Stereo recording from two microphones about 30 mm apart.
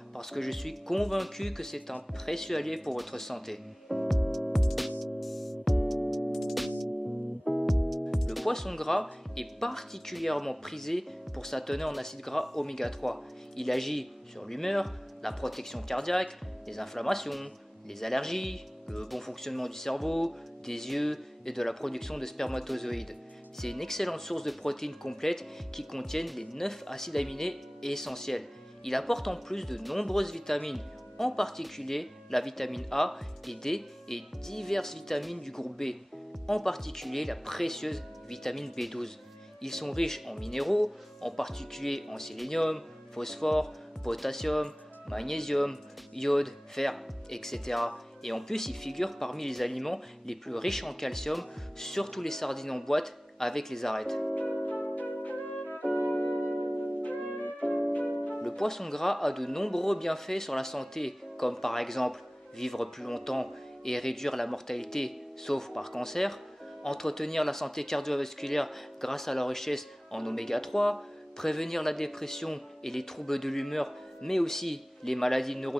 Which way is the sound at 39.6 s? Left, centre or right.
Centre.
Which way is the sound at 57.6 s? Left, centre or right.
Left.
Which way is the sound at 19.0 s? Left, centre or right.
Centre.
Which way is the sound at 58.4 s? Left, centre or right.
Centre.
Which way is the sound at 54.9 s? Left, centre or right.
Left.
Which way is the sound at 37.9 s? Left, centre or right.
Centre.